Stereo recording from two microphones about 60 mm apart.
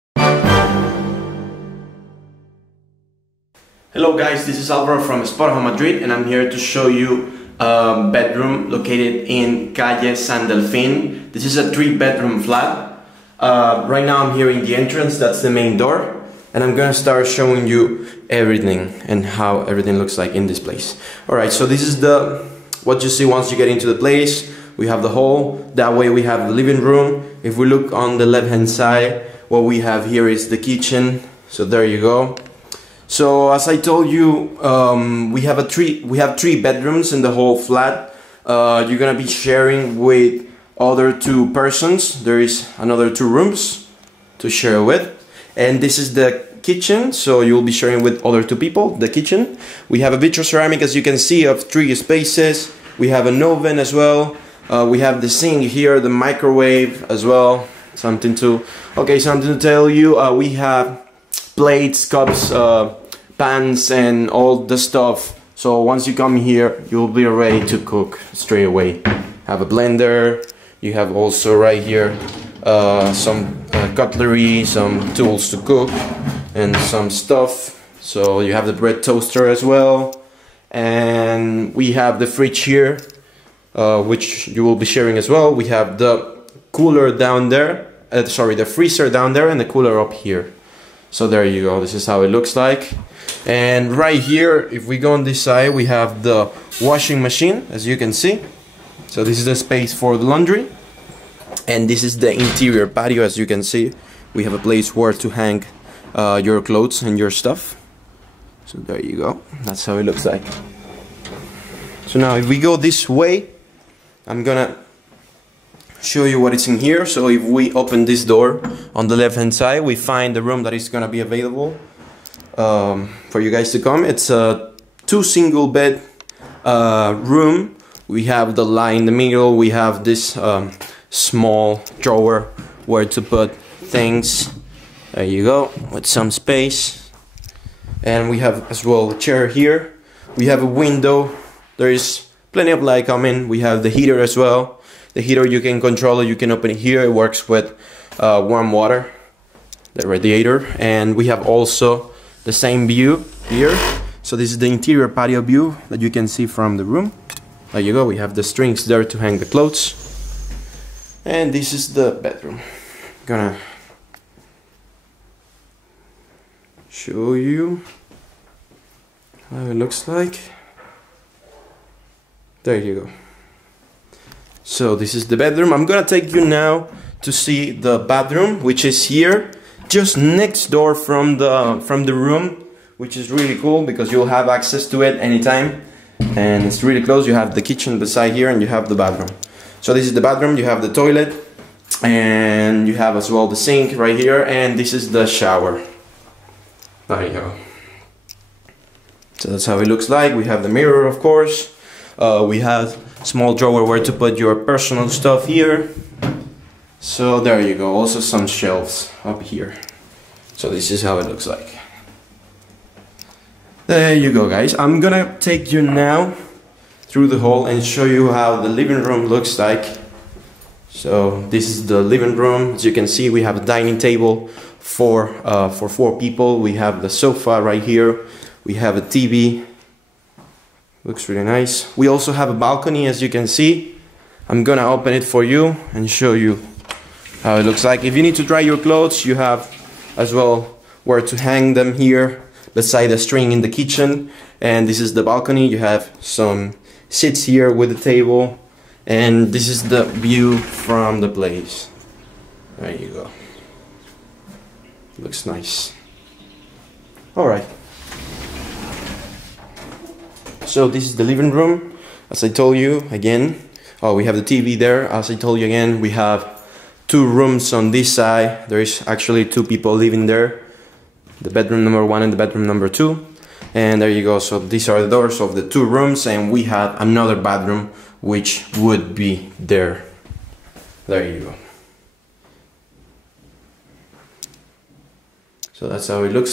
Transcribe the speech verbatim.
Hello guys, this is Alvaro from Esparja Madrid, and I'm here to show you a bedroom located in Calle San Delfin. This is a three bedroom flat. Uh, right now I'm here in the entrance, that's the main door, and I'm gonna start showing you everything and how everything looks like in this place. Alright, so this is the what you see once you get into the place. We have the hall, that way we have the living room. If we look on the left hand side, what we have here is the kitchen. So there you go. So as I told you, um, we have a three we have three bedrooms in the whole flat. Uh, you're gonna be sharing with other two persons. There is another two rooms to share with, and this is the kitchen. So you will be sharing with other two people. The kitchen. We have a vitroceramic, as you can see, of three spaces. We have an oven as well. Uh, we have the sink here, the microwave as well. Something to okay, something to tell you. Uh, we have plates, cups, uh, pans, and all the stuff. So once you come here, you'll be ready to cook straight away. Have a blender. You have also right here uh, some uh, cutlery, some tools to cook, and some stuff. So you have the bread toaster as well, and we have the fridge here, uh, which you will be sharing as well. We have the cooler down there, uh, sorry, the freezer down there, and the cooler up here. So there you go, this is how it looks like. And right here, if we go on this side, we have the washing machine, as you can see. So this is the space for the laundry. And this is the interior patio, as you can see. We have a place where to hang uh, your clothes and your stuff. So there you go, that's how it looks like. So now if we go this way, I'm gonna show you what is in here. So if we open this door on the left hand side, we find the room that is gonna be available um, for you guys to come. It's a two single bed uh, room. We have the light in the middle. We have this um, small drawer where to put things. There you go, with some space. And we have as well a chair here. We have a window. There is plenty of light coming. We have the heater as well. The heater, you can control it, you can open it here. It works with uh, warm water, the radiator. And we have also the same view here. So this is the interior patio view that you can see from the room. There you go, we have the strings there to hang the clothes. And this is the bedroom. Gonna show you how it looks like. There you go. So this is the bedroom. I'm gonna take you now to see the bathroom, which is here, just next door from the from the room, which is really cool because you'll have access to it anytime, and it's really close. You have the kitchen beside here, and you have the bathroom. So this is the bathroom. You have the toilet, and you have as well the sink right here, and this is the shower. There you go. So that's how it looks like. We have the mirror, of course. Uh, we have small drawer where to put your personal stuff here. So there you go, also some shelves up here. So this is how it looks like. There you go, guys. I'm gonna take you now through the hall and show you how the living room looks like. So this is the living room. As you can see, we have a dining table for uh, for four people. We have the sofa right here. We have a T V. Looks really nice. We also have a balcony, as you can see. I'm gonna open it for you and show you how it looks like. If you need to dry your clothes, you have as well where to hang them here beside the string in the kitchen. And this is the balcony. You have some seats here with the table, and this is the view from the place. There you go. Looks nice. All right. So this is the living room, as I told you again. Oh, we have the T V there. As I told you again, we have two rooms on this side. There is actually two people living there. The bedroom number one and the bedroom number two. And there you go. So these are the doors of the two rooms, and we have another bathroom which would be there. There you go. So that's how it looks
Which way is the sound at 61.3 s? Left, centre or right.
Centre.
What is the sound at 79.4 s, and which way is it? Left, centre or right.
Speech, centre.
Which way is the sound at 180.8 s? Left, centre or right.
Right.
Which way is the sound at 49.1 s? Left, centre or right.
Right.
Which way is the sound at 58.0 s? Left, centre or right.
Centre.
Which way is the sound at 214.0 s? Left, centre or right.
Right.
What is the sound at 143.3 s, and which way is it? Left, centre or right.
A man's voice, centre.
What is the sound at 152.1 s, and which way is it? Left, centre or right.
Speech, centre.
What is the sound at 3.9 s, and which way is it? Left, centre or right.
Speech, centre.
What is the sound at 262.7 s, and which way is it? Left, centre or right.
Speech, centre.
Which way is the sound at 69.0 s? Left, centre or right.
Right.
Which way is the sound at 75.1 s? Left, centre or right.
Centre.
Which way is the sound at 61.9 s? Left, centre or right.
Right.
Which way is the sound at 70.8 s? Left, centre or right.
Right.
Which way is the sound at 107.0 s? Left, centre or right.
Centre.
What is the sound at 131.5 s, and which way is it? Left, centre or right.
Speech, centre.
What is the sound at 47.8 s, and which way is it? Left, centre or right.
Speech, centre.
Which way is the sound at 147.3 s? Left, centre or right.
Right.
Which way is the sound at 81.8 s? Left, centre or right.
Right.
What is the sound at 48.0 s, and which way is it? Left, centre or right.
Speech, centre.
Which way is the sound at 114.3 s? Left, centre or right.
Centre.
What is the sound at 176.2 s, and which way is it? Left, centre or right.
Speech, right.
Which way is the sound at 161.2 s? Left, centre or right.
Centre.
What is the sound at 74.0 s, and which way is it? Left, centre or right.
Speech, right.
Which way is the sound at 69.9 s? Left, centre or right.
Right.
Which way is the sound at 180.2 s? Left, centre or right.
Right.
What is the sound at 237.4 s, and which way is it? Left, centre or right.
Speech, centre.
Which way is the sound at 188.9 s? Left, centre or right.
Centre.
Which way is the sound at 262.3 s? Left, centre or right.
Centre.